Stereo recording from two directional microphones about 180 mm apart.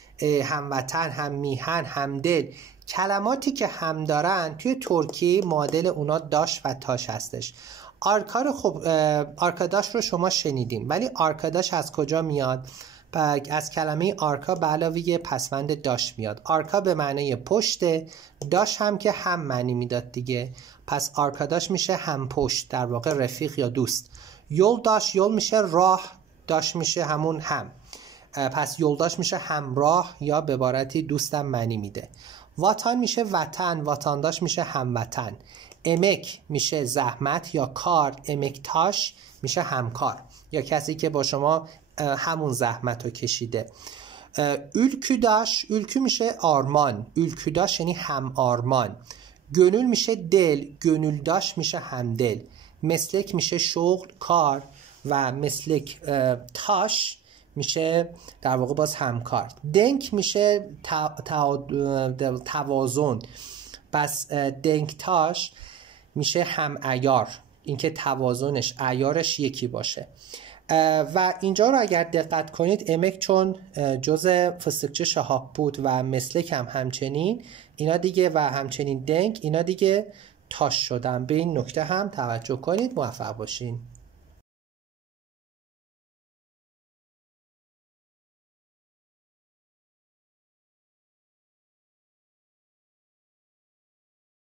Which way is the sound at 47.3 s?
25° right (ahead or behind).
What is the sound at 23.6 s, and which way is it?
Speech, 20° right (ahead or behind).